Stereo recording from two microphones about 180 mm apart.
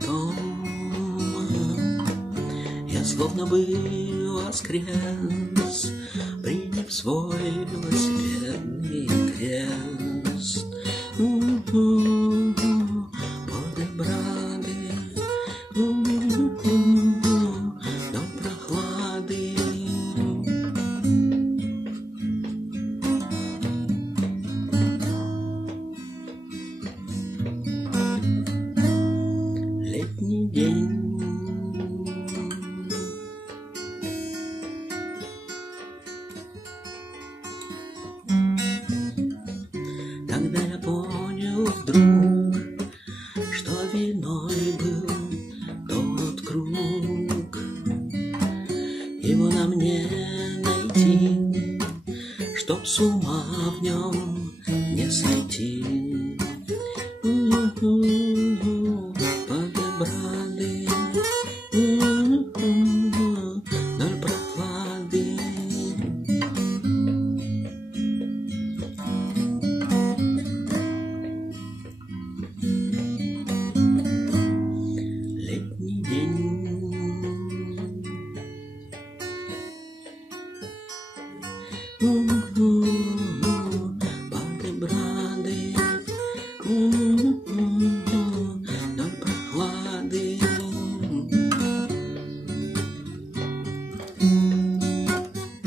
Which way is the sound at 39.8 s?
Centre (ahead or behind).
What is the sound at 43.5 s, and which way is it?
Music, centre (ahead or behind).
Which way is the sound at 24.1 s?
20° right (ahead or behind).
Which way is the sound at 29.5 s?
5° left (ahead or behind).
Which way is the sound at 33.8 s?
20° right (ahead or behind).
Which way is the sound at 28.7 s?
20° right (ahead or behind).